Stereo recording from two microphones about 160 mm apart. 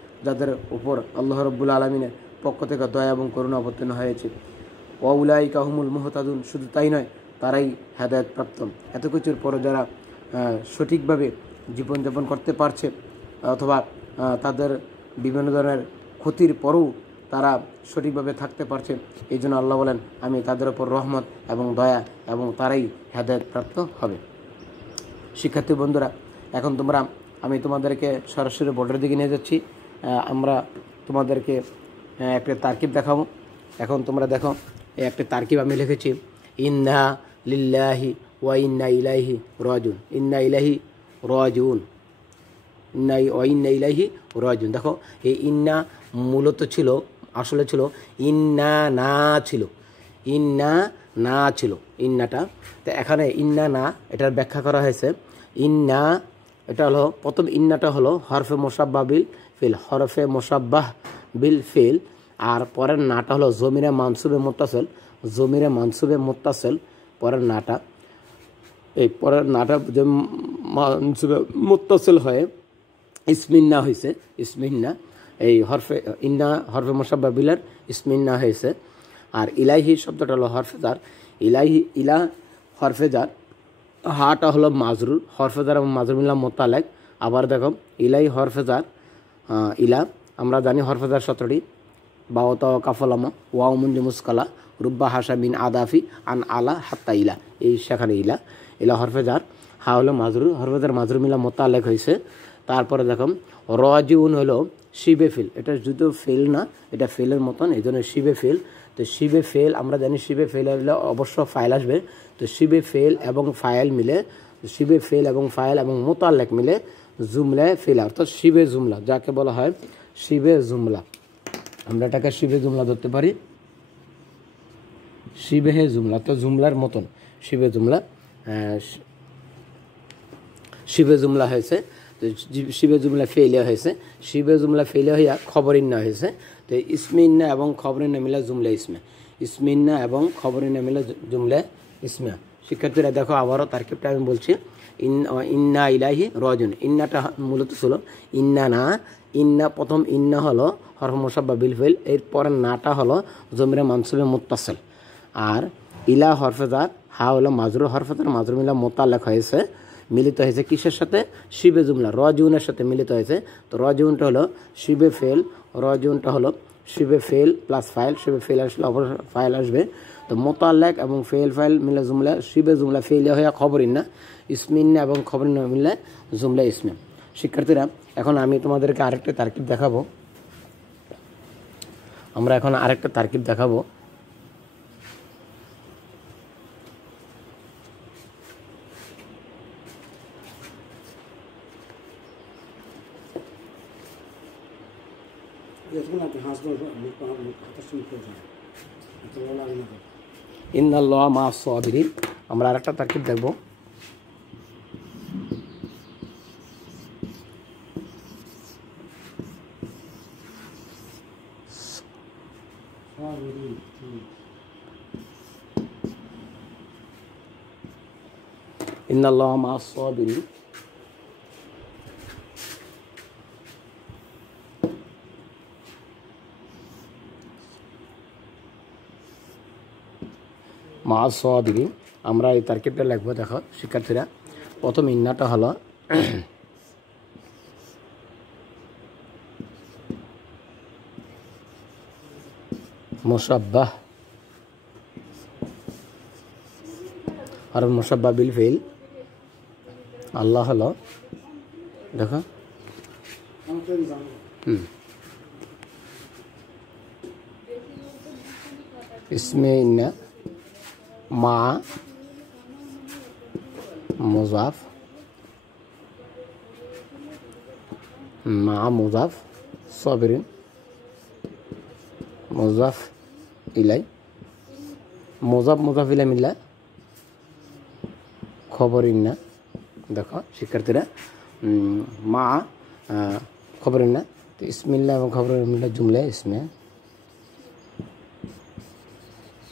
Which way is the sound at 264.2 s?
20° left (ahead or behind).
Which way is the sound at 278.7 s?
30° left (ahead or behind).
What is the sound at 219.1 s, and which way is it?
Speech, 10° left (ahead or behind).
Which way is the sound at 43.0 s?
5° left (ahead or behind).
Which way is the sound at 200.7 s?
40° left (ahead or behind).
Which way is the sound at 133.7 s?
Centre (ahead or behind).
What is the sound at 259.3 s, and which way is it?
Speech, 20° left (ahead or behind).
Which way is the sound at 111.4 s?
15° left (ahead or behind).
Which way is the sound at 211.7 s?
20° left (ahead or behind).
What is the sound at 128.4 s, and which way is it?
Speech, 10° left (ahead or behind).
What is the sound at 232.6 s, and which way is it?
Speech, 10° left (ahead or behind).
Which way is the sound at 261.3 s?
20° left (ahead or behind).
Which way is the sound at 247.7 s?
20° left (ahead or behind).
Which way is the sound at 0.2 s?
15° left (ahead or behind).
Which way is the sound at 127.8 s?
30° left (ahead or behind).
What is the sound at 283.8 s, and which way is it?
Speech, 25° left (ahead or behind).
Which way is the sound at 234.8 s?
35° left (ahead or behind).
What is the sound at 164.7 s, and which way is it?
Speech, 25° left (ahead or behind).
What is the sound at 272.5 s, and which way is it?
Speech, 20° left (ahead or behind).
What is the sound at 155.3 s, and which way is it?
Speech, 15° left (ahead or behind).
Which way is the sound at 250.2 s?
20° left (ahead or behind).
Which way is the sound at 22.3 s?
15° left (ahead or behind).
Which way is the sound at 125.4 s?
35° left (ahead or behind).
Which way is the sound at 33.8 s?
Centre (ahead or behind).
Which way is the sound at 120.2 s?
20° left (ahead or behind).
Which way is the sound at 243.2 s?
25° left (ahead or behind).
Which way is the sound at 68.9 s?
25° left (ahead or behind).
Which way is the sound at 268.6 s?
15° left (ahead or behind).